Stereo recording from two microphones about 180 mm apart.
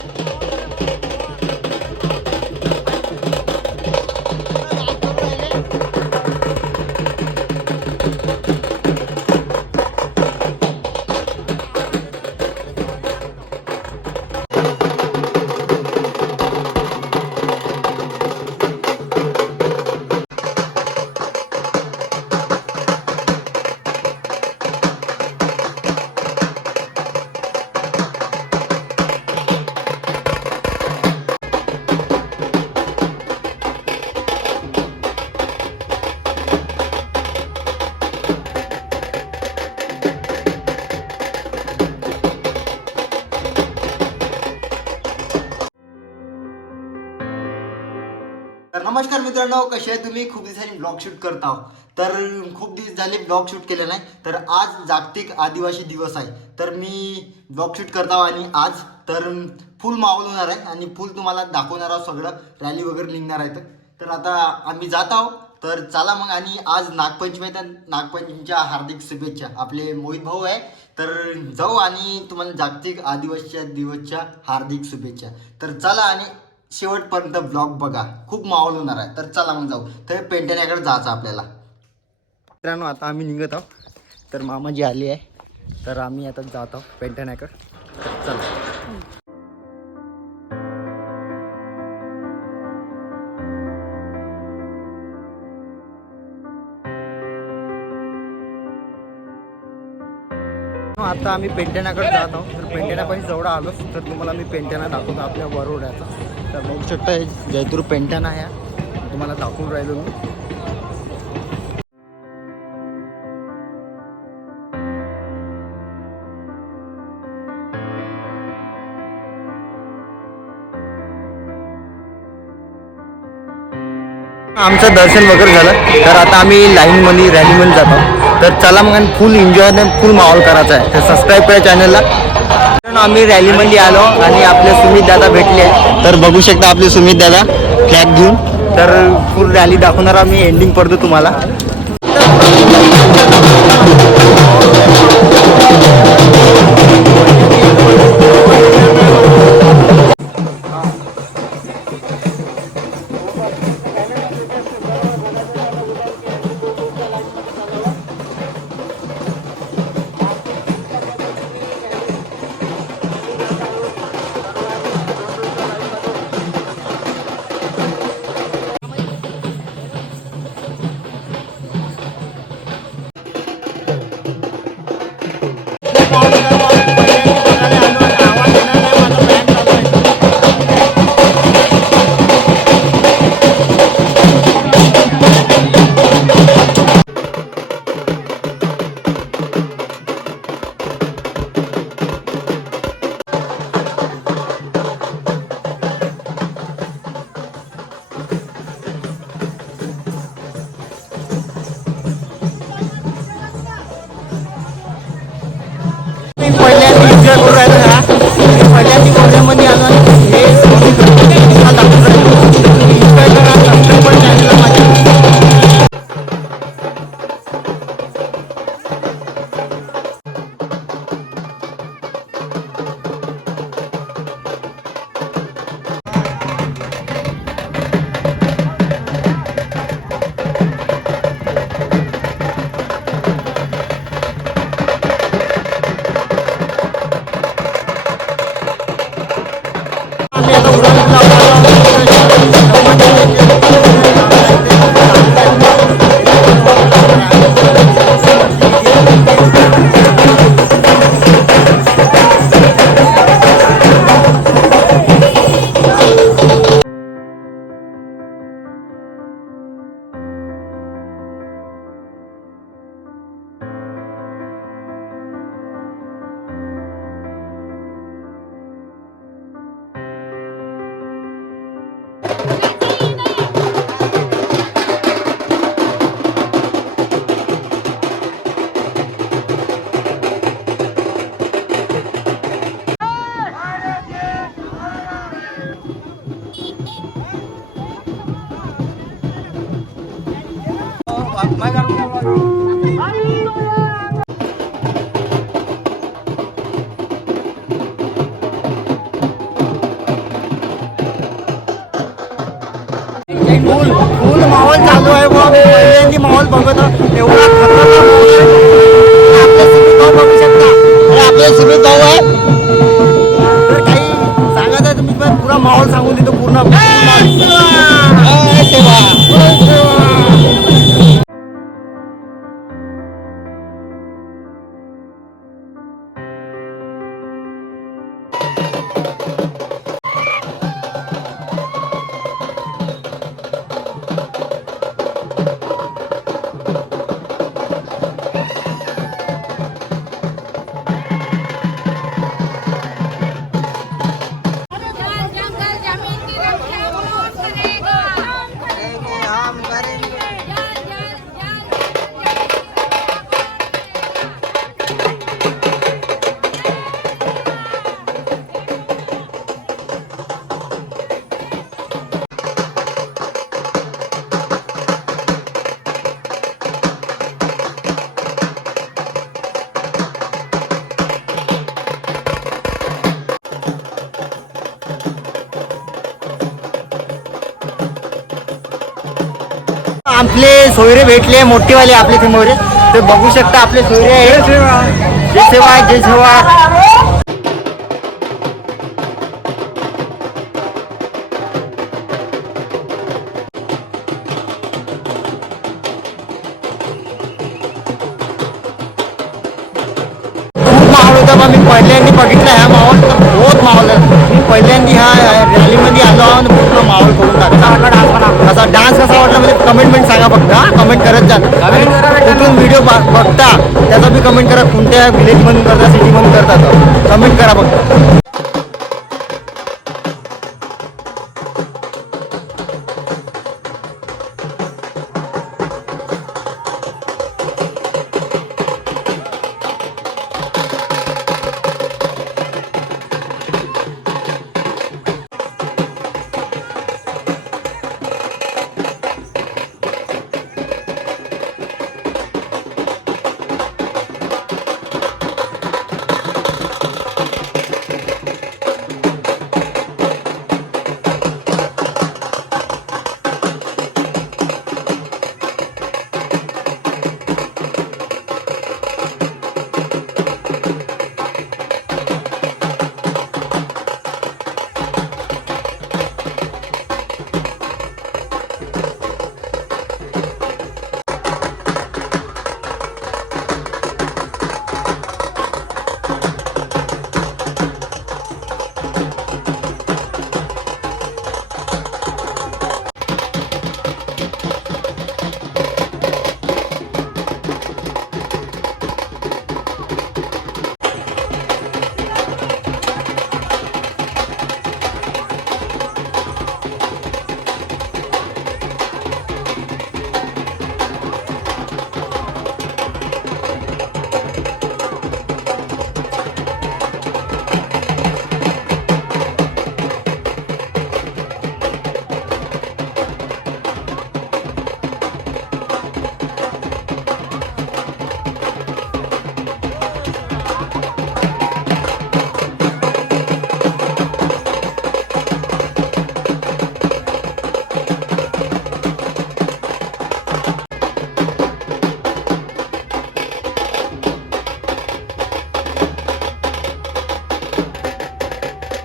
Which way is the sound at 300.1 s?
50° right (ahead or behind).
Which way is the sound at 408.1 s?
10° left (ahead or behind).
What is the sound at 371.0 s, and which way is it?
Music, 50° right (ahead or behind).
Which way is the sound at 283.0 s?
Centre (ahead or behind).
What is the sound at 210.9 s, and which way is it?
Music, 5° left (ahead or behind).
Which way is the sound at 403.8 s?
10° left (ahead or behind).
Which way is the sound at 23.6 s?
55° right (ahead or behind).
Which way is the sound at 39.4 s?
Centre (ahead or behind).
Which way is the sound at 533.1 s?
45° right (ahead or behind).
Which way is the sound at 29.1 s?
50° right (ahead or behind).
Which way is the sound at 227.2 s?
Centre (ahead or behind).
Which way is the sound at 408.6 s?
5° left (ahead or behind).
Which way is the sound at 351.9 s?
45° right (ahead or behind).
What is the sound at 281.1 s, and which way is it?
Music, 50° right (ahead or behind).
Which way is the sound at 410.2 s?
10° left (ahead or behind).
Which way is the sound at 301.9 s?
20° right (ahead or behind).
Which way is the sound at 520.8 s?
55° right (ahead or behind).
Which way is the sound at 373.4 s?
45° right (ahead or behind).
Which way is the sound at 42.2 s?
40° right (ahead or behind).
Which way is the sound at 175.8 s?
10° left (ahead or behind).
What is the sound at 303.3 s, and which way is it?
Chatter, 5° left (ahead or behind).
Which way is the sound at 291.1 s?
5° left (ahead or behind).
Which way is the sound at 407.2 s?
10° left (ahead or behind).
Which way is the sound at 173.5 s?
50° right (ahead or behind).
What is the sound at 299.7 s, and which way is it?
Music, 30° right (ahead or behind).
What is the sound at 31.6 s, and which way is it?
Music, 55° right (ahead or behind).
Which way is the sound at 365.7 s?
55° right (ahead or behind).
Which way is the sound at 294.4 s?
50° right (ahead or behind).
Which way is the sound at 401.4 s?
5° left (ahead or behind).